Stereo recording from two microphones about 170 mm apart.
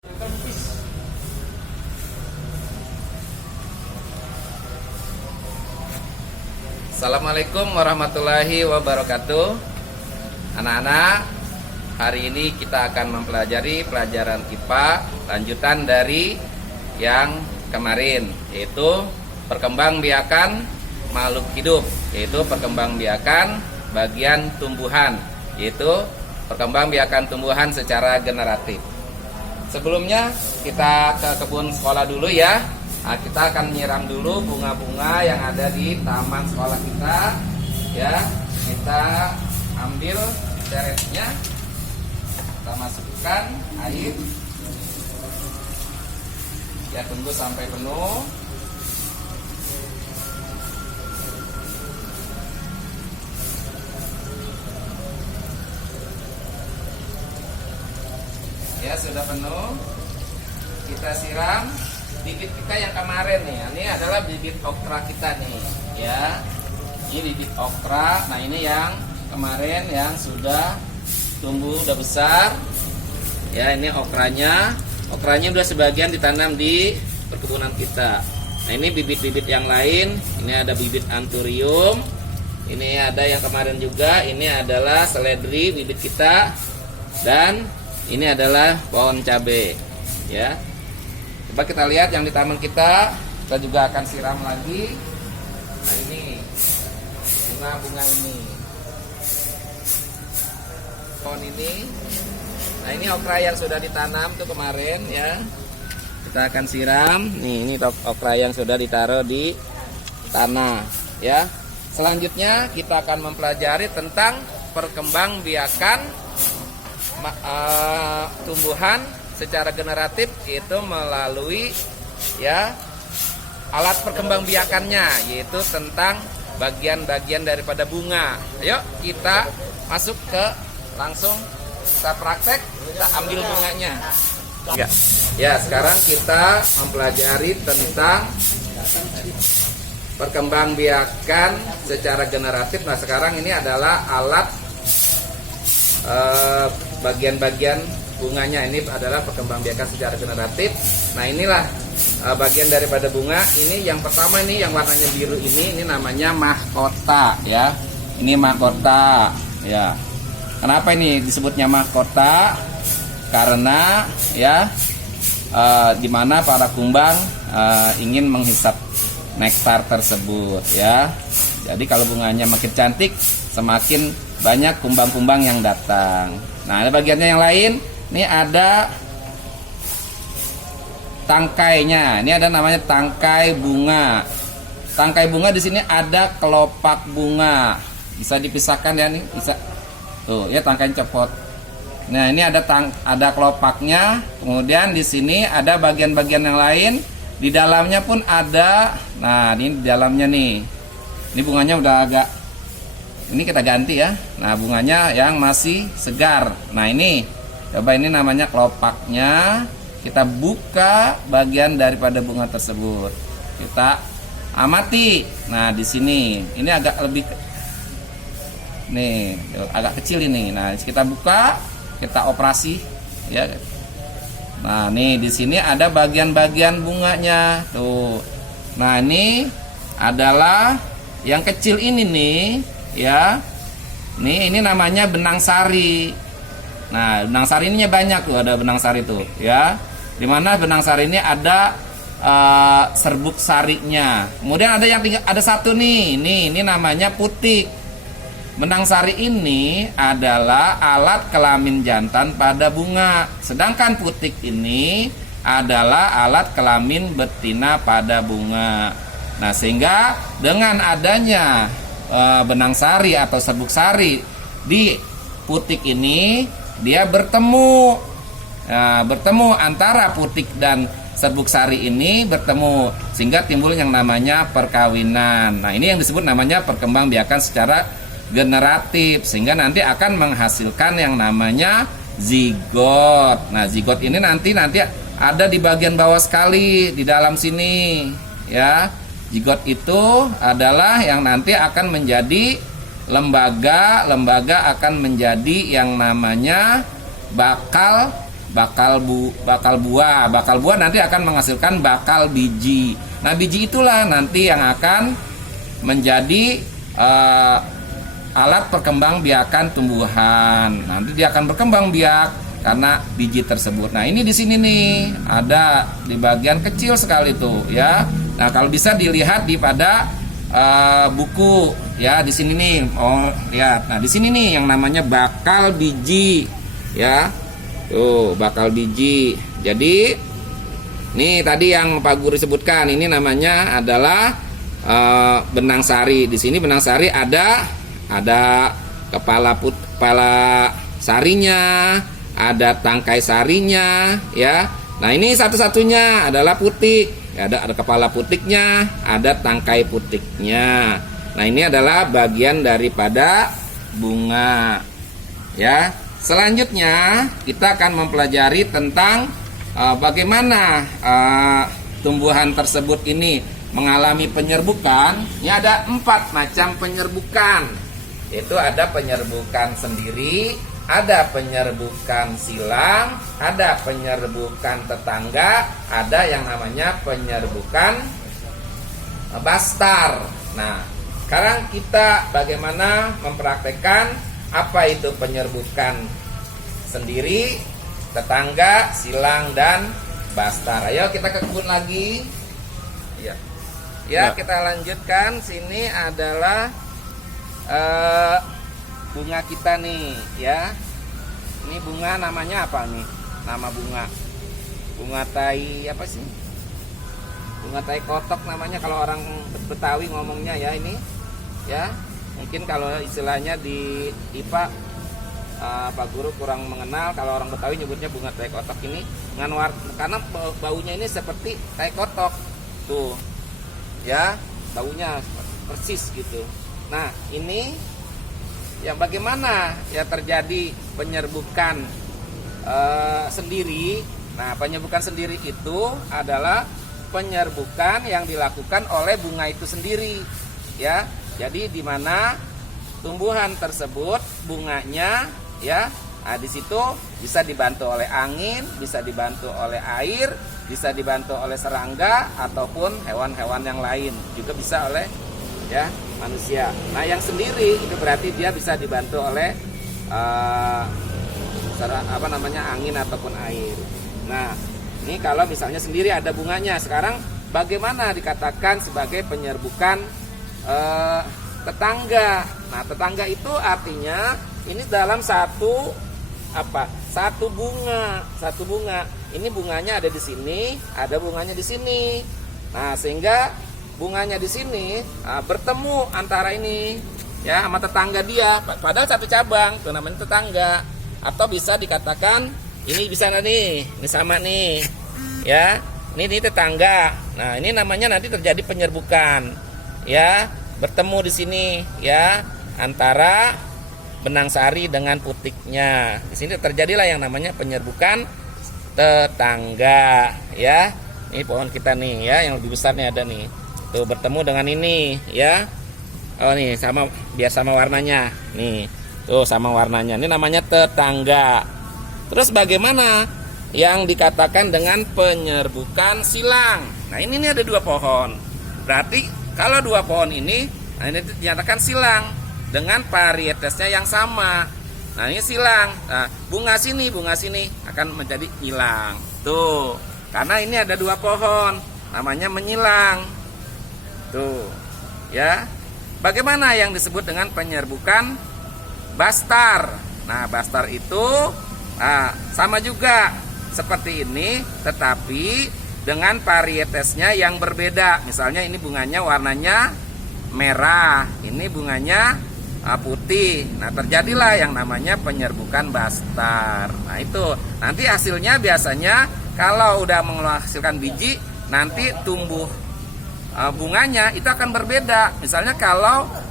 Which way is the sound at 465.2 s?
10° right (ahead or behind).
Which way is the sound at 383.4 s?
10° right (ahead or behind).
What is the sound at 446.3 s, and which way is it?
Speech, 10° right (ahead or behind).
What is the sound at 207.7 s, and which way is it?
Speech, 40° right (ahead or behind).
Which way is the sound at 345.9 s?
90° right.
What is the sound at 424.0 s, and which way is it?
Speech, 15° right (ahead or behind).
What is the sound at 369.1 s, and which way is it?
Speech, 15° right (ahead or behind).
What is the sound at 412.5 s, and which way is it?
Speech, 10° right (ahead or behind).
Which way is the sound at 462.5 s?
10° right (ahead or behind).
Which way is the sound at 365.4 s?
20° right (ahead or behind).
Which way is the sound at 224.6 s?
35° right (ahead or behind).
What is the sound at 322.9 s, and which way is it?
Speech, 55° right (ahead or behind).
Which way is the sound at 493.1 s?
45° right (ahead or behind).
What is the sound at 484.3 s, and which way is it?
Speech, 15° right (ahead or behind).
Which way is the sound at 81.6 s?
65° right (ahead or behind).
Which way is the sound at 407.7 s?
10° right (ahead or behind).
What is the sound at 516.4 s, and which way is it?
A man's voice, 60° right (ahead or behind).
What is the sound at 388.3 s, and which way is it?
Speech, 10° right (ahead or behind).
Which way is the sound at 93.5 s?
35° right (ahead or behind).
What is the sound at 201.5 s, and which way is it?
A man's voice, 40° right (ahead or behind).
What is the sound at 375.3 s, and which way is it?
Speech, 15° right (ahead or behind).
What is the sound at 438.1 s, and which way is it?
Speech, 15° right (ahead or behind).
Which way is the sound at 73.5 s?
75° right (ahead or behind).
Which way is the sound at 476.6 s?
10° right (ahead or behind).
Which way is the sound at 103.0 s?
15° right (ahead or behind).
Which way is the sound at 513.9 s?
55° right (ahead or behind).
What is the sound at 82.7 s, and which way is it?
Speech, 80° right.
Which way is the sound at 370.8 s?
15° right (ahead or behind).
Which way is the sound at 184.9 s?
40° right (ahead or behind).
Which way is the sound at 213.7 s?
35° right (ahead or behind).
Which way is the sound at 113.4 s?
15° right (ahead or behind).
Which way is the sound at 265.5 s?
40° right (ahead or behind).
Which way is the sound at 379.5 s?
15° right (ahead or behind).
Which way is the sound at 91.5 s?
65° right (ahead or behind).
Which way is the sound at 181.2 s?
40° right (ahead or behind).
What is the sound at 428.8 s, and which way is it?
Speech, 15° right (ahead or behind).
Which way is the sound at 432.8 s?
10° right (ahead or behind).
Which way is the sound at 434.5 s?
15° right (ahead or behind).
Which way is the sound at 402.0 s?
10° right (ahead or behind).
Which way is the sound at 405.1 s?
10° right (ahead or behind).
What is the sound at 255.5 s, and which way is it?
A man's voice, 55° right (ahead or behind).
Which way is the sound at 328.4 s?
90° right.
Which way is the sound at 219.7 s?
40° right (ahead or behind).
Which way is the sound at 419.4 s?
10° right (ahead or behind).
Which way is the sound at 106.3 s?
70° right (ahead or behind).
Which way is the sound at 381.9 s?
10° right (ahead or behind).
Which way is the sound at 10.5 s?
5° right (ahead or behind).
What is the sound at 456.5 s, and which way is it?
Speech, 10° right (ahead or behind).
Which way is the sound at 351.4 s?
90° right.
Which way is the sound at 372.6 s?
15° right (ahead or behind).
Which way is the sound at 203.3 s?
50° right (ahead or behind).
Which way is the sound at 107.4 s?
25° right (ahead or behind).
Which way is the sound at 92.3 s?
65° right (ahead or behind).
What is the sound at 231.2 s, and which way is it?
Speech, 60° right (ahead or behind).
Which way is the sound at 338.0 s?
80° right.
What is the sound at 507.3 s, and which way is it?
Speech, 65° right (ahead or behind).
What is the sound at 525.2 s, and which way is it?
A man's voice, 35° right (ahead or behind).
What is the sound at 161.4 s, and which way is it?
A man's voice, 45° right (ahead or behind).